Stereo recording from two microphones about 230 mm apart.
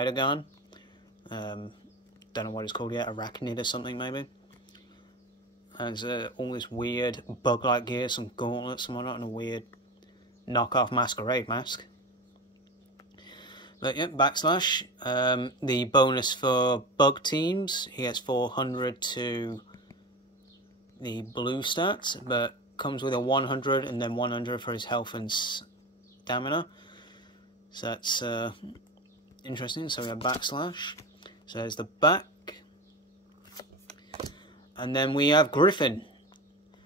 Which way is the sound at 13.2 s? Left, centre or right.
Centre.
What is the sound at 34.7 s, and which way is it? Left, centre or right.
Speech, centre.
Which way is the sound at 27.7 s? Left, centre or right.
Centre.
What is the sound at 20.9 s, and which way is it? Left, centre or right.
Speech, centre.